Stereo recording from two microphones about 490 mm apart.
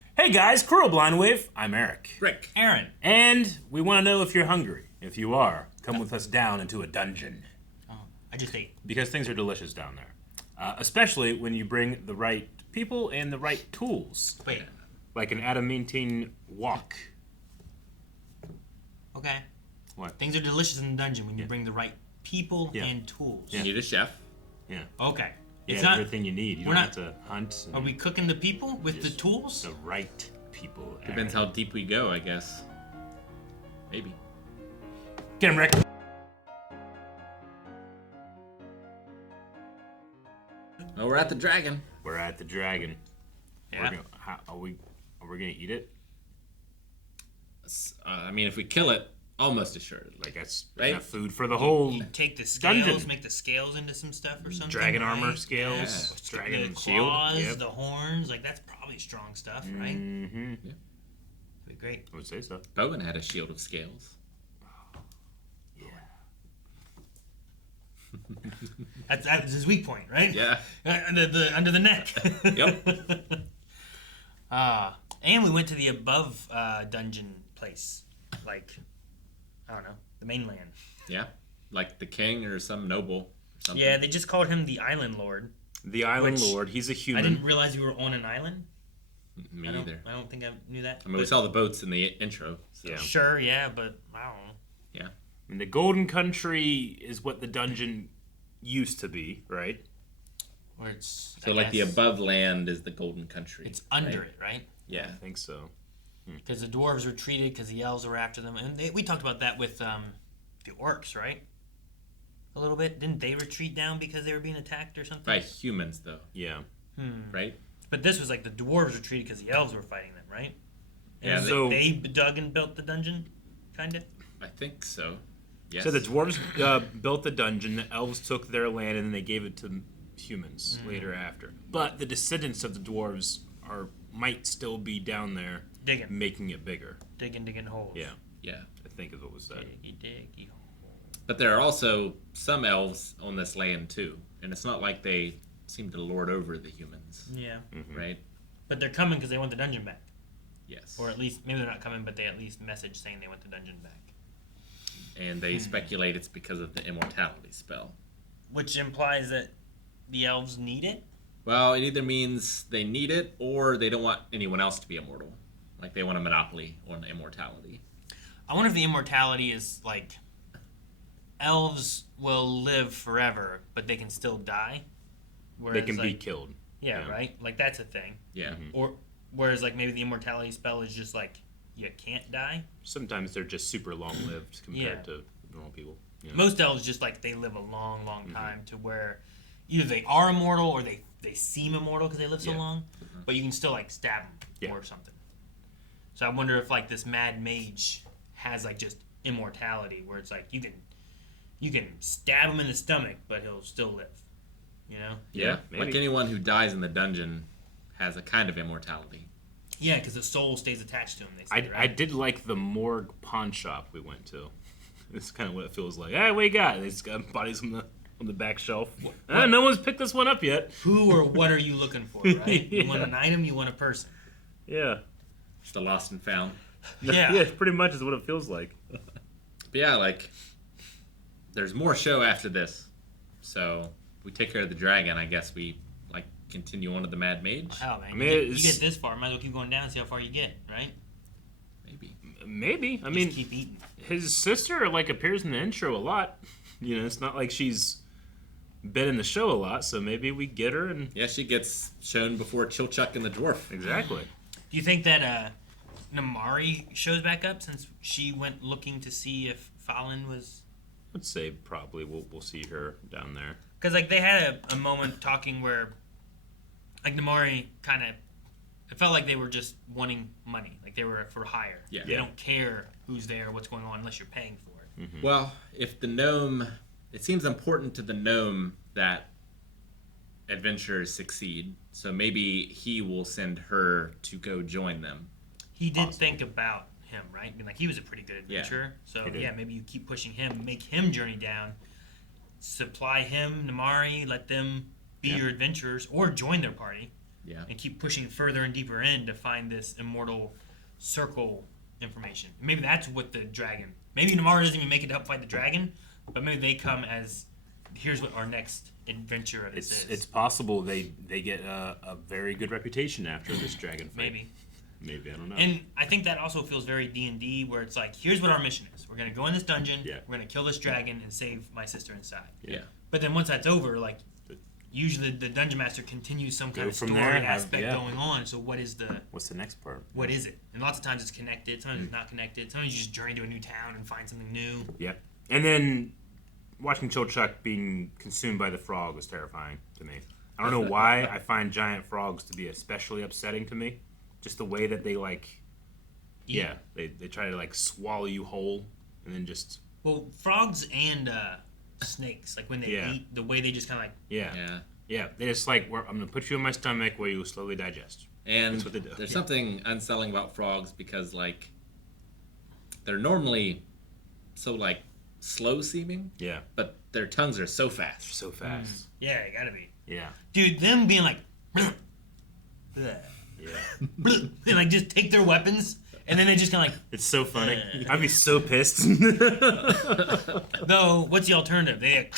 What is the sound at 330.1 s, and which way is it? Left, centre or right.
Speech, right.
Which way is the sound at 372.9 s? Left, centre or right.
Right.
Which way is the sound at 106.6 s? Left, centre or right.
Right.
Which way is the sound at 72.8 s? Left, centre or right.
Right.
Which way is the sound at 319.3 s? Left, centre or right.
Right.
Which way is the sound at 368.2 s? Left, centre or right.
Centre.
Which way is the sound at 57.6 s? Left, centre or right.
Right.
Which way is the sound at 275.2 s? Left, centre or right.
Right.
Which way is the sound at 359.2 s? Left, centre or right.
Right.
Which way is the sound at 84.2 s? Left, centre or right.
Right.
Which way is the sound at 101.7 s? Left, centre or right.
Centre.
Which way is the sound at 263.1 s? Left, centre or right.
Centre.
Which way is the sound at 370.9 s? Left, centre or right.
Right.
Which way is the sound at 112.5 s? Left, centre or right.
Right.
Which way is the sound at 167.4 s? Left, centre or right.
Right.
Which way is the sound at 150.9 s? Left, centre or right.
Right.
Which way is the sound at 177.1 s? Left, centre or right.
Right.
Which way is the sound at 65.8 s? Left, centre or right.
Centre.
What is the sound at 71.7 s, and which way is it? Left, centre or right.
A man's voice, right.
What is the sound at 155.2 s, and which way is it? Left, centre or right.
Speech, right.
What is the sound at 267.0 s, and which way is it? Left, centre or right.
Speech, right.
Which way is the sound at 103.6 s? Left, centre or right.
Right.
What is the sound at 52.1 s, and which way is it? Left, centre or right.
Speech, right.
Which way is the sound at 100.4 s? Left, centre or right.
Right.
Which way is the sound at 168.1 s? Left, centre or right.
Right.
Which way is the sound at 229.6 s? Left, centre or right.
Right.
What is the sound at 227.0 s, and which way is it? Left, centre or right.
Speech, centre.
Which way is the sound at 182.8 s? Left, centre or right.
Centre.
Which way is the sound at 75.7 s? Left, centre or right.
Right.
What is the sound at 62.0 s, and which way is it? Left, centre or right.
Speech, centre.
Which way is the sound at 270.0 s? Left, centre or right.
Right.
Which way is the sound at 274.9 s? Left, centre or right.
Centre.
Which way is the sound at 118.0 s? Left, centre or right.
Right.